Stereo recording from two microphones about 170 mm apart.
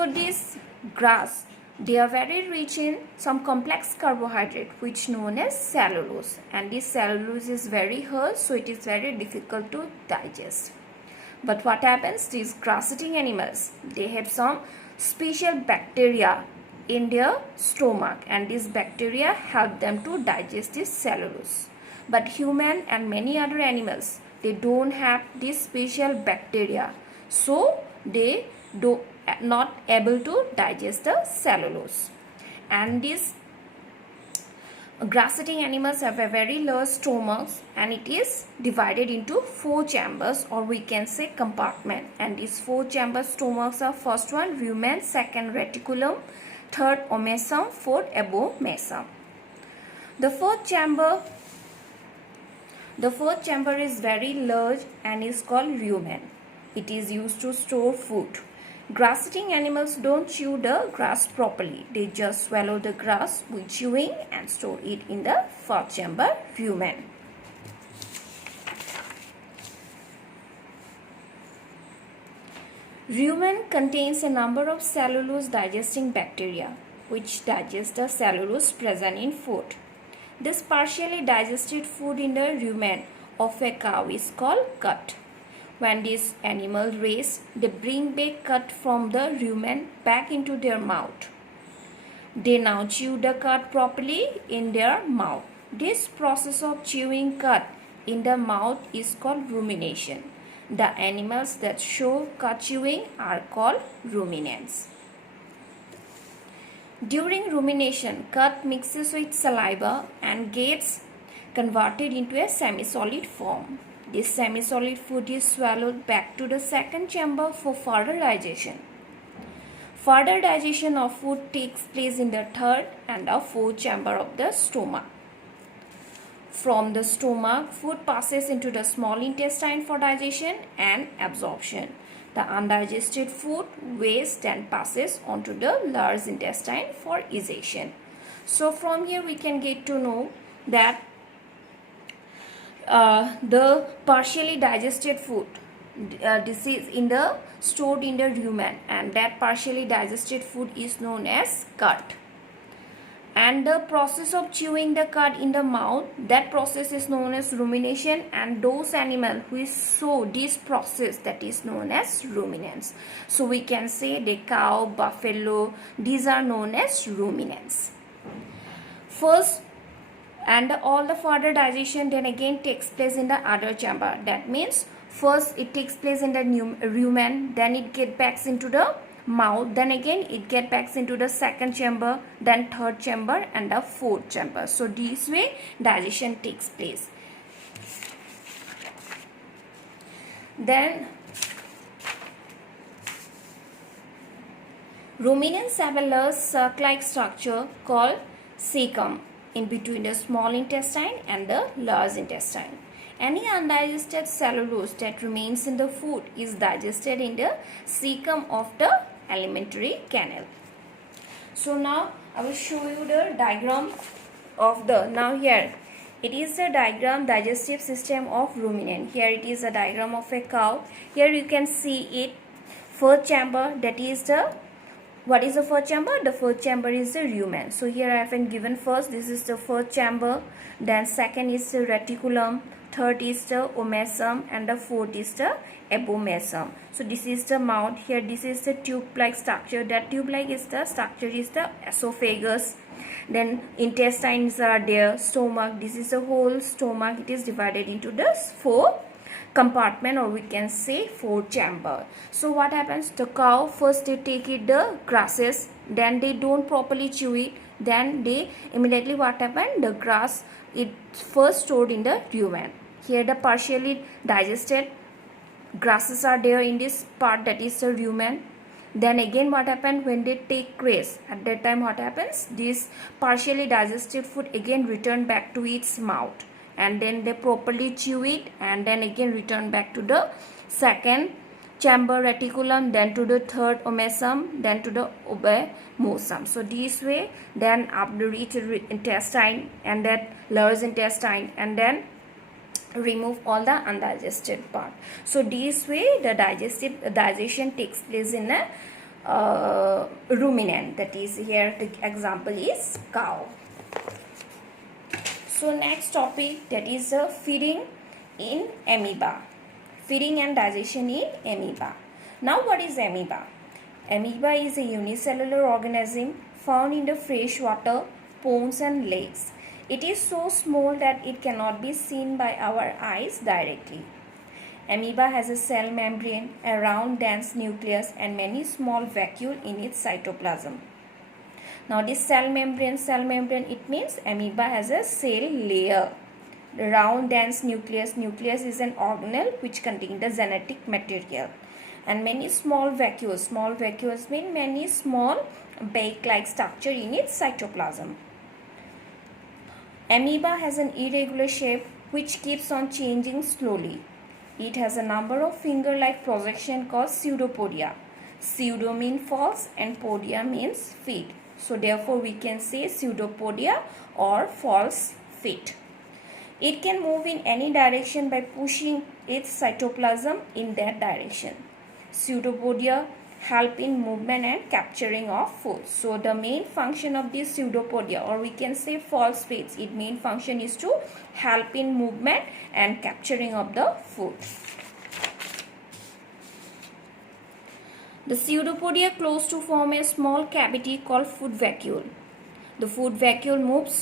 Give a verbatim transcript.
So this grass, they are very rich in some complex carbohydrate which known as cellulose, and this cellulose is very hard, so it is very difficult to digest. But what happens, these grass eating animals, they have some special bacteria in their stomach, and these bacteria help them to digest this cellulose. But human and many other animals, they don't have this special bacteria, so they do not able to digest the cellulose. And these grass eating animals have a very large stomach, and it is divided into four chambers, or we can say compartment. And these four chamber stomachs are: first one rumen, second reticulum, third omasum, fourth abomasum. The fourth chamber the fourth chamber is very large and is called rumen. It is used to store food. Grass eating animals don't chew the grass properly. They just swallow the grass with chewing and store it in the fourth chamber, rumen. Rumen contains a number of cellulose digesting bacteria which digest the cellulose present in food. This partially digested food in the rumen of a cow is called cut. When these animals race, they bring back cut from the rumen back into their mouth. They now chew the cut properly in their mouth. This process of chewing cut in the mouth is called rumination. The animals that show cut chewing are called ruminants. During rumination, cut mixes with saliva and gets converted into a semi-solid form. This semi-solid food is swallowed back to the second chamber for further digestion. Further digestion of food takes place in the third and the fourth chamber of the stomach. From the stomach, food passes into the small intestine for digestion and absorption. The undigested food waste then passes onto the large intestine for excretion. So from here we can get to know that uh, the partially digested food, uh, this is in the stored in the rumen, and that partially digested food is known as cut. And the process of chewing the cud in the mouth, that process is known as rumination, and those animals who show this process, that is known as ruminants. So we can say the cow, buffalo, these are known as ruminants. First, and all the further digestion then again takes place in the other chamber. That means first it takes place in the rumen, then it gets back into the mouth, then again it gets back into the second chamber, then third chamber and the fourth chamber. So this way digestion takes place. Then ruminants have a large sac-like structure called cecum in between the small intestine and the large intestine. Any undigested cellulose that remains in the food is digested in the cecum of the alimentary canal. So now I will show you the diagram of the, now here it is the diagram digestive system of ruminant. Here it is a diagram of a cow. Here you can see it fourth chamber, that is the, what is the fourth chamber? The fourth chamber is the rumen. So here I have been given first, this is the fourth chamber, then second is the reticulum, third is the omasum, and the fourth is the abomasum. So this is the mouth. Here this is the tube-like structure. That tube-like is the structure is the esophagus. Then intestines are there, stomach. This is the whole stomach. It is divided into the four compartment, or we can say four chamber. So what happens? The cow first they take it the grasses, then they don't properly chew it, then they immediately what happened? The grass it first stored in the rumen. Here the partially digested grasses are there in this part, that is the rumen. Then again what happened when they take grass? At that time what happens? This partially digested food again return back to its mouth, and then they properly chew it, and then again return back to the second chamber reticulum, then to the third omasum, then to the abomasum. So this way, then after each intestine and that large intestine, and then remove all the undigested part. So this way the digestive digestion takes place in a uh, ruminant, that is here the example is cow. So next topic, that is uh, feeding in amoeba. Feeding and digestion in amoeba. Now what is amoeba? Amoeba is a unicellular organism found in the freshwater ponds and lakes. It is so small that it cannot be seen by our eyes directly. Amoeba has a cell membrane, a round dense nucleus, and many small vacuoles in its cytoplasm. Now this cell membrane, cell membrane it means amoeba has a cell layer. The round dense nucleus, nucleus is an organelle which contains the genetic material. And many small vacuoles, small vacuoles mean many small bag-like structure in its cytoplasm. Amoeba has an irregular shape which keeps on changing slowly. It has a number of finger-like projections called pseudopodia. Pseudo means false and podia means feet. So therefore we can say pseudopodia or false feet. It can move in any direction by pushing its cytoplasm in that direction. Pseudopodia help in movement and capturing of food. So the main function of this pseudopodia, or we can say false feet, its main function is to help in movement and capturing of the food. The pseudopodia close to form a small cavity called food vacuole. The food vacuole moves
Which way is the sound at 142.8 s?
35° right (ahead or behind).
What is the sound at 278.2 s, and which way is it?
A woman's voice, 20° right (ahead or behind).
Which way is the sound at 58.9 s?
20° right (ahead or behind).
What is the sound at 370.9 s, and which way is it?
A woman's voice, 20° right (ahead or behind).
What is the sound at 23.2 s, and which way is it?
A woman's voice, 20° right (ahead or behind).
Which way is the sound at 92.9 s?
30° right (ahead or behind).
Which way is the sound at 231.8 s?
15° right (ahead or behind).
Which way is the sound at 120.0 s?
30° right (ahead or behind).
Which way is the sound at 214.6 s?
15° right (ahead or behind).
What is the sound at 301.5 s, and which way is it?
A woman's voice, 15° right (ahead or behind).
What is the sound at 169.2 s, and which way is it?
A woman's voice, 30° right (ahead or behind).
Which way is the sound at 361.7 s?
20° right (ahead or behind).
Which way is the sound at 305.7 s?
25° right (ahead or behind).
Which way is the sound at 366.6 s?
20° right (ahead or behind).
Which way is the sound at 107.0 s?
30° right (ahead or behind).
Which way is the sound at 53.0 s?
25° right (ahead or behind).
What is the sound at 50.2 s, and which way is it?
A woman's voice, 20° right (ahead or behind).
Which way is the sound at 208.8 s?
20° right (ahead or behind).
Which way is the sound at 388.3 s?
30° right (ahead or behind).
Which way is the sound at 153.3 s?
25° right (ahead or behind).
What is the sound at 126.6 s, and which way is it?
A woman's voice, 30° right (ahead or behind).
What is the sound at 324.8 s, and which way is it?
A woman's voice, 20° right (ahead or behind).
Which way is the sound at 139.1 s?
25° right (ahead or behind).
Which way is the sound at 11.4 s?
20° right (ahead or behind).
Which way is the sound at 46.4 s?
20° right (ahead or behind).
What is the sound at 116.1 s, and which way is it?
A woman's voice, 25° right (ahead or behind).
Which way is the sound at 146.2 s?
20° right (ahead or behind).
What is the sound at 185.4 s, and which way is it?
A woman's voice, 30° right (ahead or behind).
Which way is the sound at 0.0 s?
20° right (ahead or behind).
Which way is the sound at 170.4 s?
30° right (ahead or behind).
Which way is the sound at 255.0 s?
15° right (ahead or behind).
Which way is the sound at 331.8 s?
25° right (ahead or behind).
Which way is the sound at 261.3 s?
20° right (ahead or behind).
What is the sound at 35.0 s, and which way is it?
A woman's voice, 25° right (ahead or behind).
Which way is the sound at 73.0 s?
25° right (ahead or behind).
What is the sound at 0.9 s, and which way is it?
A woman's voice, 25° right (ahead or behind).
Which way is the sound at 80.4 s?
30° right (ahead or behind).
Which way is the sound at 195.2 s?
25° right (ahead or behind).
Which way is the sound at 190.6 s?
20° right (ahead or behind).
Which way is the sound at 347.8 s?
20° right (ahead or behind).